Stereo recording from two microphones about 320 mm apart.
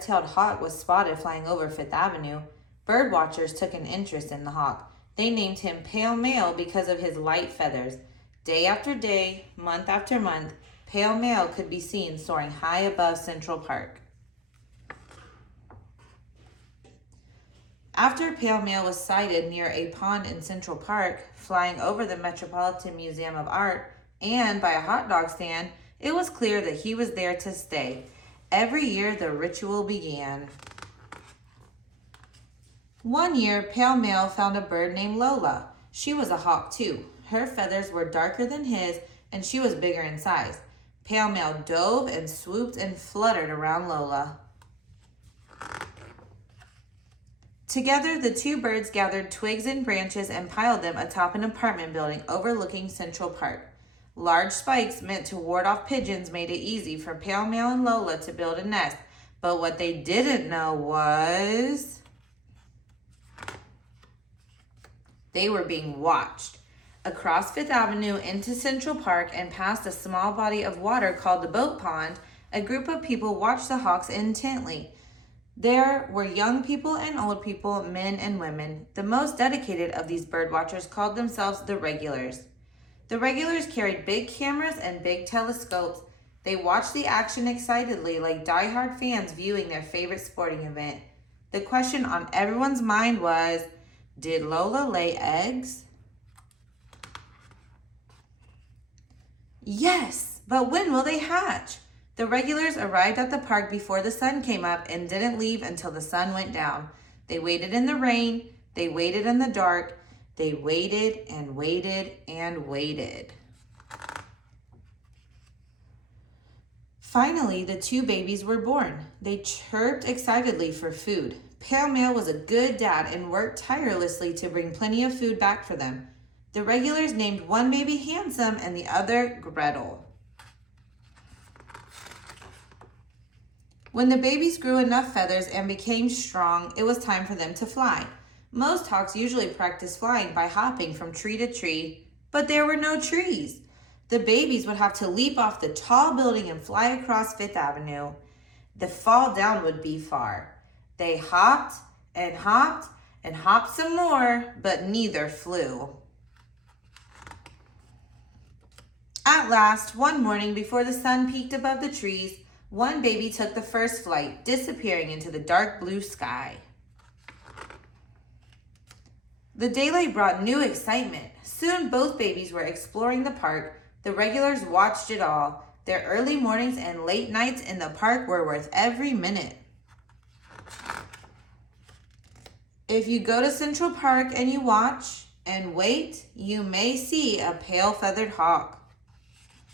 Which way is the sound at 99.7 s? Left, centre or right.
Centre.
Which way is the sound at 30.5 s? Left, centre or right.
Centre.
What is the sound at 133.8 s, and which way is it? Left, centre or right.
A woman's voice, centre.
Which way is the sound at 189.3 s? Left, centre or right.
Centre.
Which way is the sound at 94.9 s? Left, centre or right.
Centre.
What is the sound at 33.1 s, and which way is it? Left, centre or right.
A woman's voice, centre.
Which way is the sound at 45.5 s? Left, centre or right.
Centre.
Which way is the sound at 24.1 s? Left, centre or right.
Centre.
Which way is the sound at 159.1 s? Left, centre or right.
Centre.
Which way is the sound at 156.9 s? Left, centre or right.
Centre.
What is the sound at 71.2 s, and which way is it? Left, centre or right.
A woman's voice, centre.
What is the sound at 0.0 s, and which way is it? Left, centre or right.
Speech, centre.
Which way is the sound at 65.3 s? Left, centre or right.
Centre.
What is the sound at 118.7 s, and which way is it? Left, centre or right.
A woman's voice, centre.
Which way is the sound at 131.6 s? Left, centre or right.
Centre.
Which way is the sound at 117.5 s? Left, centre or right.
Centre.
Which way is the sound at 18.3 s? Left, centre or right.
Centre.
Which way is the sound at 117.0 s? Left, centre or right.
Centre.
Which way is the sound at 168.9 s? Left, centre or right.
Centre.